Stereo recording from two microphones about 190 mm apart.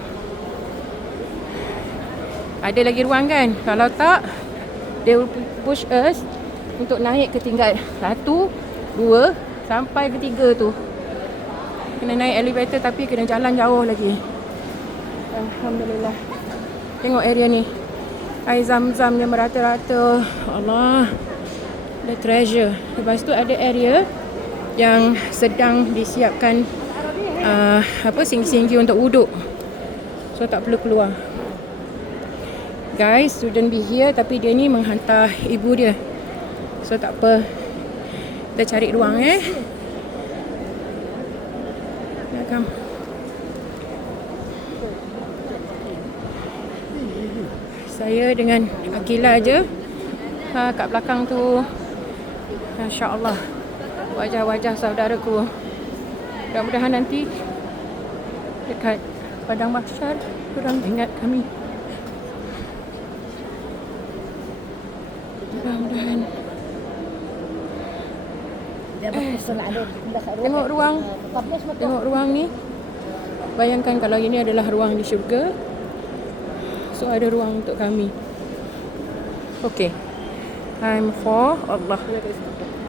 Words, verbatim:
Ada lagi ruang kan? Kalau tak, they will push us untuk naik ke tingkat satu, dua sampai ke tiga tu. Kena naik elevator tapi kena jalan jauh lagi. Alhamdulillah. Tengok area ni. Air zam-zam dia merata-rata. Allah. The treasure. Lepas tu ada area yang sedang disiapkan uh, apa singgi-singgi untuk wuduk. So tak perlu keluar. Guys, shouldn't be here, tapi dia ni menghantar ibu dia. So tak apa. Kita cari ruang eh. Ya, come. Saya dengan Akila aje. Ha, kat belakang tu, masya-Allah, wajah-wajah saudaraku. Mudah-mudahan nanti dekat padang mahsyar kurang ingat kami. Mudah-mudahan. Eh, tengok ruang. Tengok ruang ni. Bayangkan kalau ini adalah ruang di syurga. So ada ruang untuk kami. Okay. Time for Allah.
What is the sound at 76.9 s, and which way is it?
A woman's voice, 30° left (ahead or behind).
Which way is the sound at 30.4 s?
35° left (ahead or behind).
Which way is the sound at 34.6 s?
40° left (ahead or behind).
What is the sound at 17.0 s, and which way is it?
A woman's voice, 15° left (ahead or behind).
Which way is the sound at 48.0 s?
40° left (ahead or behind).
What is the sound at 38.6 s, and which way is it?
A woman's voice, 70° left (ahead or behind).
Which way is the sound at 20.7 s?
40° left (ahead or behind).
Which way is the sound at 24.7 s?
45° left (ahead or behind).